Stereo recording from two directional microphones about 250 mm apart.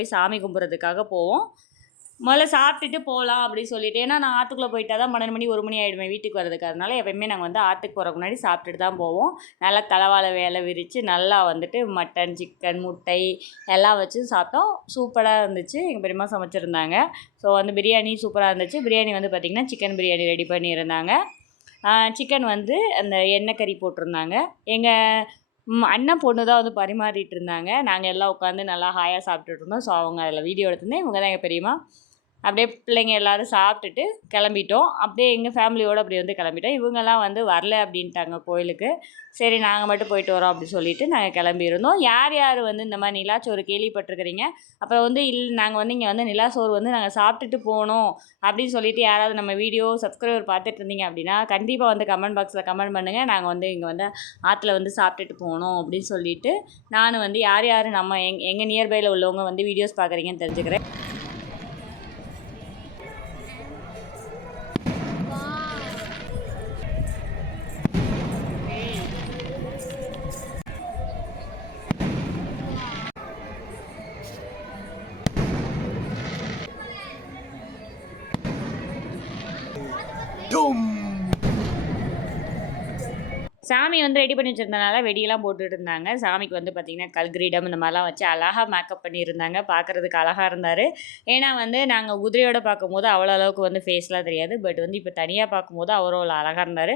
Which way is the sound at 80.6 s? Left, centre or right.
Left.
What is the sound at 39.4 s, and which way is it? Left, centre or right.
A woman's voice, left.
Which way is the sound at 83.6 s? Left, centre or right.
Left.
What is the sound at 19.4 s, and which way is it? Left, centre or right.
A woman's voice, left.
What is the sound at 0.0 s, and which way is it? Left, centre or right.
A woman's voice, left.